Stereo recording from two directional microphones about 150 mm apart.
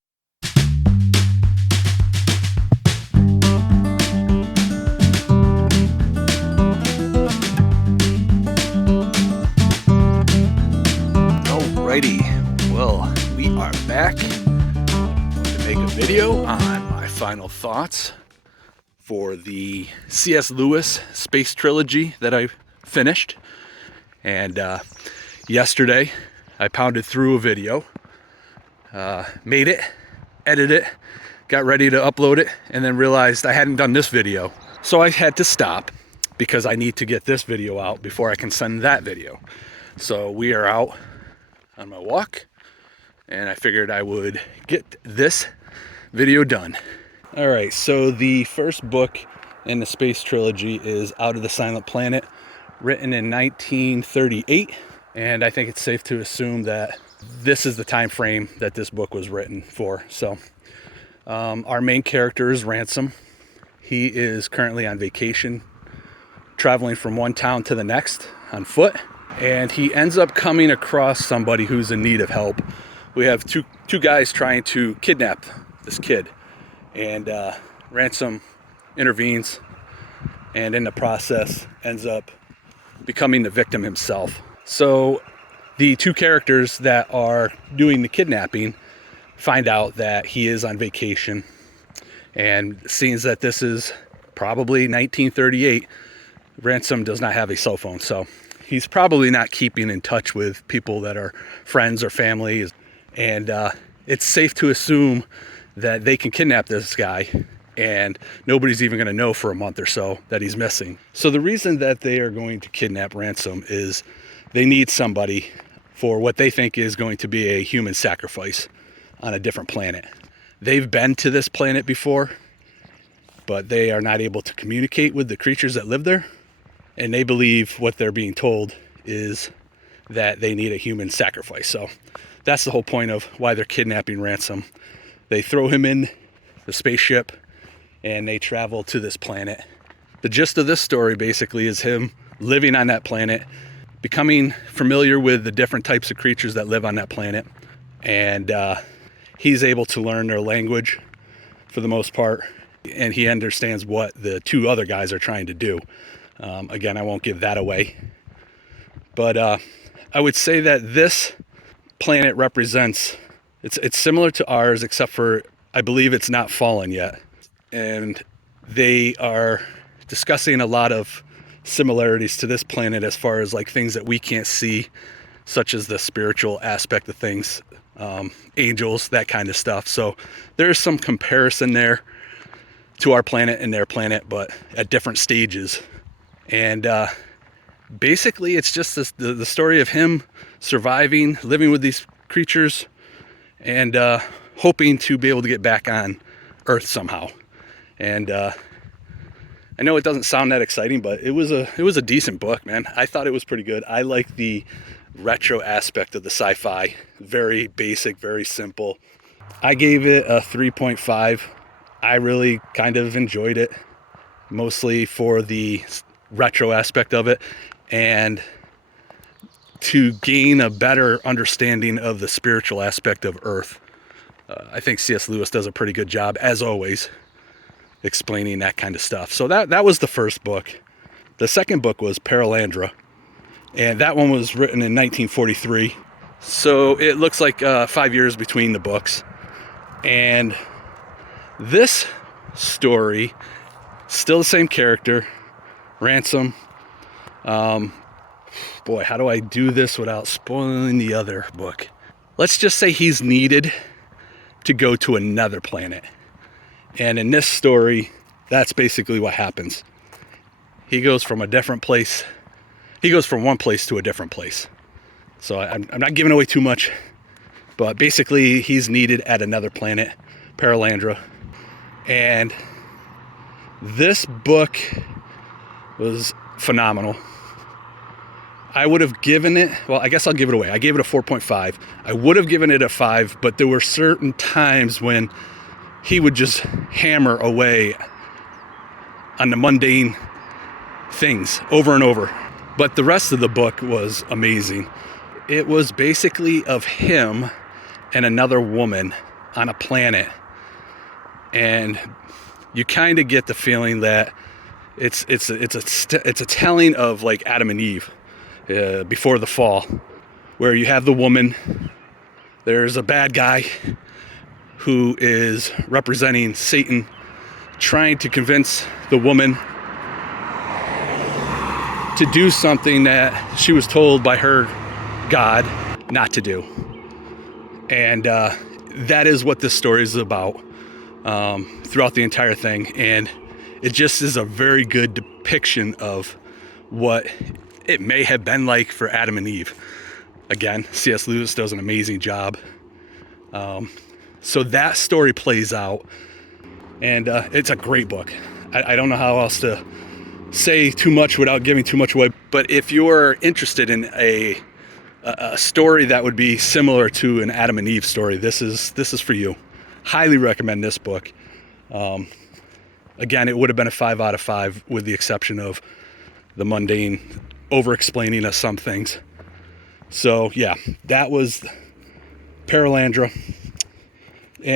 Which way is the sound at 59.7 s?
45° left (ahead or behind).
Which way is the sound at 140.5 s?
40° left (ahead or behind).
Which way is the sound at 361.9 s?
65° left (ahead or behind).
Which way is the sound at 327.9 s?
65° left (ahead or behind).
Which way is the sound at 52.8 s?
25° left (ahead or behind).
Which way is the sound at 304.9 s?
50° left (ahead or behind).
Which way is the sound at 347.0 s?
60° left (ahead or behind).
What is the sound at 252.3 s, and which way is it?
Speech, 55° left (ahead or behind).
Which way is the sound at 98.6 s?
45° left (ahead or behind).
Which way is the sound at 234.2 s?
60° left (ahead or behind).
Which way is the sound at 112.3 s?
65° left (ahead or behind).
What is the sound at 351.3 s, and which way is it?
Speech, 65° left (ahead or behind).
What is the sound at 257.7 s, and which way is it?
Speech, 75° left (ahead or behind).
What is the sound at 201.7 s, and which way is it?
Speech, 45° left (ahead or behind).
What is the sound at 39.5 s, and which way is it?
Speech, 45° left (ahead or behind).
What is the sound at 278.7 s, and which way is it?
Speech, 55° left (ahead or behind).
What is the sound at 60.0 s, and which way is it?
Speech, 35° left (ahead or behind).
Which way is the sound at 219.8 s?
50° left (ahead or behind).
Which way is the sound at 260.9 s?
50° left (ahead or behind).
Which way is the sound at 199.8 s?
40° left (ahead or behind).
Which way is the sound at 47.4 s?
65° left (ahead or behind).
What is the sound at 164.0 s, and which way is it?
Speech, 55° left (ahead or behind).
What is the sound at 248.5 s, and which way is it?
Speech, 70° left (ahead or behind).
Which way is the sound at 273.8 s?
65° left (ahead or behind).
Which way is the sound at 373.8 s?
70° left (ahead or behind).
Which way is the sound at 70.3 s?
35° left (ahead or behind).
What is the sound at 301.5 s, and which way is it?
Speech, 50° left (ahead or behind).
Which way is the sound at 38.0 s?
35° left (ahead or behind).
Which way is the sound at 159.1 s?
55° left (ahead or behind).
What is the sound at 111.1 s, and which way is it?
Speech, 55° left (ahead or behind).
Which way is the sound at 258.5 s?
65° left (ahead or behind).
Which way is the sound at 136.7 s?
40° left (ahead or behind).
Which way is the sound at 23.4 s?
40° left (ahead or behind).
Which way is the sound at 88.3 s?
30° left (ahead or behind).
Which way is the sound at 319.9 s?
25° right (ahead or behind).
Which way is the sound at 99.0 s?
30° left (ahead or behind).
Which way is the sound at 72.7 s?
45° left (ahead or behind).